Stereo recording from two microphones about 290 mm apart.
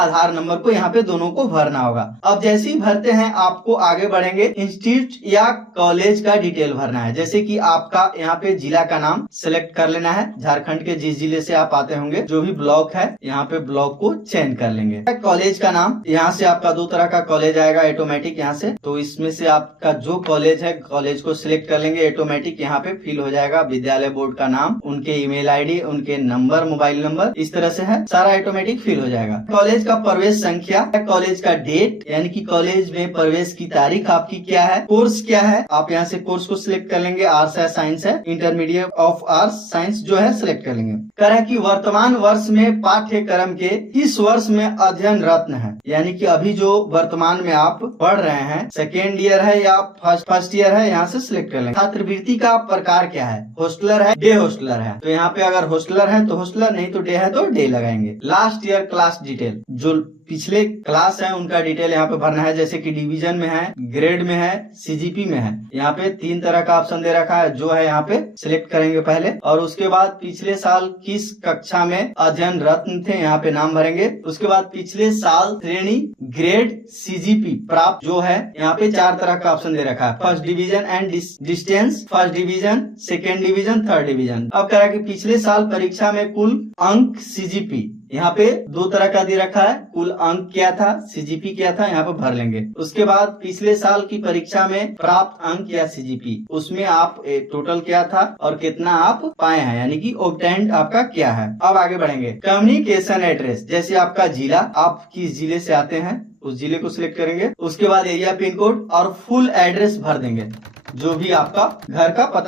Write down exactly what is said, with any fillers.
आधार number को यहाँ पे दोनों को भरना होगा। अब जैसे ही भरते हैं आपको आगे बढ़ेंगे, इंस्टीट्यूट या कॉलेज का डिटेल भरना है। जैसे कि आपका यहाँ पे जिला का नाम सिलेक्ट कर लेना है, झारखंड के जिस जिले से आप आते होंगे जो भी ब्लॉक है यहाँ पे ब्लॉक को चेंज कर लेंगे। कॉलेज का नाम, यहाँ से आपका दो तरह का कॉलेज आएगा ऑटोमेटिक यहाँ से, तो इसमें से आपका जो कॉलेज है कॉलेज को सिलेक्ट कर लेंगे, ऑटोमेटिक यहाँ पे फिल हो जाएगा। विद्यालय बोर्ड का नाम, उनके ईमेल आईडी, उनके नंबर, मोबाइल नंबर, इस तरह से है, सारा ऑटोमेटिक फिल हो जाएगा। कॉलेज का प्रवेश संख्या, कॉलेज का डेट यानी कि कॉलेज में प्रवेश की तारीख आपकी क्या है, कोर्स क्या है, आप यहाँ से कोर्स को सिलेक्ट कर लेंगे, आर्ट्स है, साइंस है, इंटरमीडिएट ऑफ आर्ट्स साइंस जो है सिलेक्ट कर लेंगे। कह रहा है कि वर्तमान वर्ष में पाठ्यक्रम के किस वर्ष में अध्ययनरत है, यानी कि अभी जो वर्तमान में आप पढ़ रहे हैं सेकेंड ईयर है या फर्स्ट फर्स्ट ईयर है, यहाँ से सिलेक्ट कर लेंगे। छात्रवृत्ति का प्रकार क्या है, हॉस्टलर है, डे हॉस्टलर है, तो यहाँ पे अगर हॉस्टलर है तो हॉस्टलर, नहीं तो डे है तो डे लगाएंगे। लास्ट ईयर क्लास डिटेल, जो पिछले क्लास है उनका डिटेल यहाँ पे भरना है। जैसे कि डिवीजन में है, ग्रेड में है, सीजीपी में है, यहाँ पे तीन तरह का ऑप्शन दे रखा है, जो है यहाँ पे सिलेक्ट करेंगे पहले, और उसके बाद पिछले साल किस कक्षा में अध्ययनरत थे, यहाँ पे नाम भरेंगे। उसके बाद पिछले साल श्रेणी, ग्रेड, सीजीपी प्राप्त जो है, यहाँ पे चार तरह का ऑप्शन दे रखा है, first division and distance, first division, second division, third division. अब कह रहा है कि पिछले साल परीक्षा में कुल अंक, सीजीपी, यहाँ पे दो तरह का दे रखा है, कुल अंक क्या था, सीजीपी क्या था, यहाँ पे भर लेंगे। उसके बाद पिछले साल की परीक्षा में प्राप्त अंक या सीजीपी, उसमें आप टोटल क्या था और कितना आप पाए हैं, यानी कि ऑब्टेन्ड आपका क्या है। अब आगे बढ़ेंगे, कम्युनिकेशन एड्रेस, जैसे आपका जिला, आप किस जिले से आते हैं उस जिले को सिलेक्ट करेंगे। उसके बाद एरिया पिन कोड और फुल एड्रेस भर देंगे, जो भी आपका घर का पता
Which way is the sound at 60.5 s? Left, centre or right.
Centre.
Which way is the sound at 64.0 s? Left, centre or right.
Centre.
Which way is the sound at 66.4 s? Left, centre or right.
Centre.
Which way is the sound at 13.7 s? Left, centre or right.
Centre.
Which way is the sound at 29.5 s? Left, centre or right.
Centre.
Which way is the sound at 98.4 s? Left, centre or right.
Centre.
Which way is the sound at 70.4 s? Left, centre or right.
Centre.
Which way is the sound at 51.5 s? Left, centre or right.
Centre.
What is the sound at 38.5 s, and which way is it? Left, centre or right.
A man's voice, centre.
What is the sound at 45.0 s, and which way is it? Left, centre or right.
Speech, centre.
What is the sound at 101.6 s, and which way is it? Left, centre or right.
Speech, centre.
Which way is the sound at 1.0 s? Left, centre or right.
Centre.